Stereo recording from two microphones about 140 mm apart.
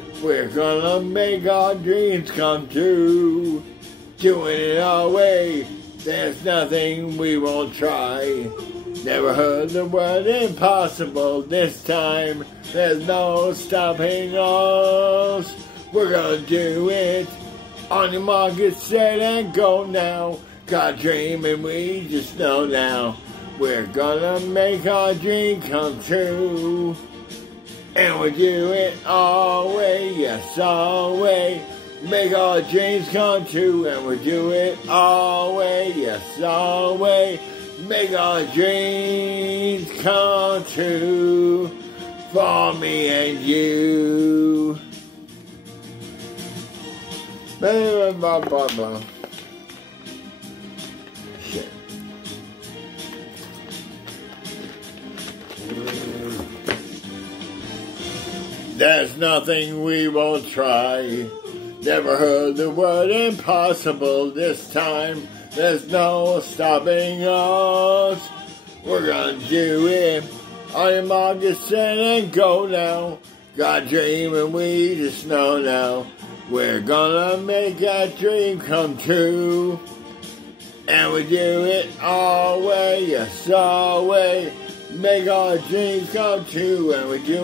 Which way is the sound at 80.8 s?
35° right (ahead or behind).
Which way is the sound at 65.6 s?
35° right (ahead or behind).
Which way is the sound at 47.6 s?
30° right (ahead or behind).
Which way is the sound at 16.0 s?
35° right (ahead or behind).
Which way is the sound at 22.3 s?
35° right (ahead or behind).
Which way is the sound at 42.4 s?
35° right (ahead or behind).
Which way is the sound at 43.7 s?
35° right (ahead or behind).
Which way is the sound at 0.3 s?
35° right (ahead or behind).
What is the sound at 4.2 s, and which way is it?
Speech, 35° right (ahead or behind).